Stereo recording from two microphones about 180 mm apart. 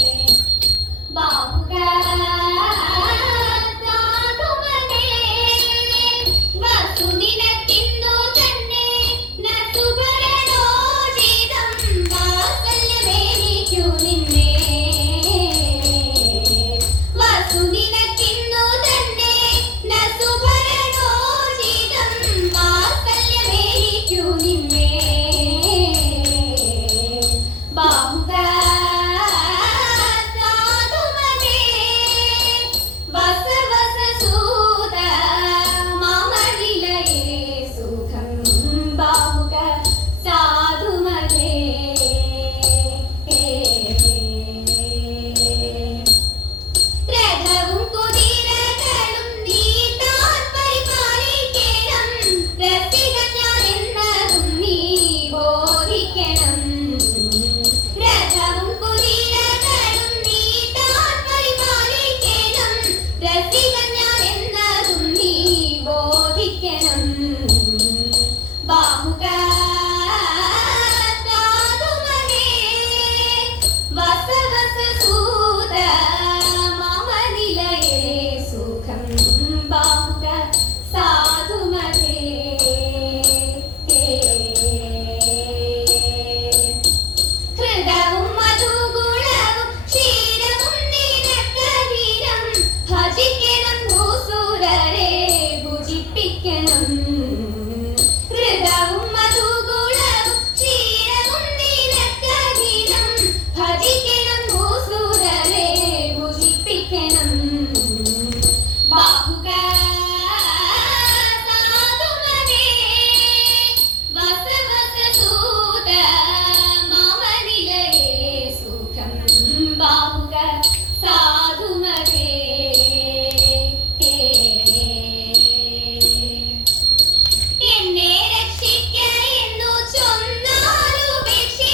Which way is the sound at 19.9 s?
30° right (ahead or behind).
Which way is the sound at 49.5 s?
30° right (ahead or behind).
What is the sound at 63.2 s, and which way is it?
Child singing, 30° right (ahead or behind).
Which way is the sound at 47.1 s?
30° right (ahead or behind).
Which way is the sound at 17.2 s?
30° right (ahead or behind).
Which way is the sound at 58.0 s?
30° right (ahead or behind).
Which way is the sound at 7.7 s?
30° right (ahead or behind).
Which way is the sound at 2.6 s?
25° right (ahead or behind).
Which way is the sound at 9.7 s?
30° right (ahead or behind).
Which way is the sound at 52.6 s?
30° right (ahead or behind).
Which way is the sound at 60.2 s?
30° right (ahead or behind).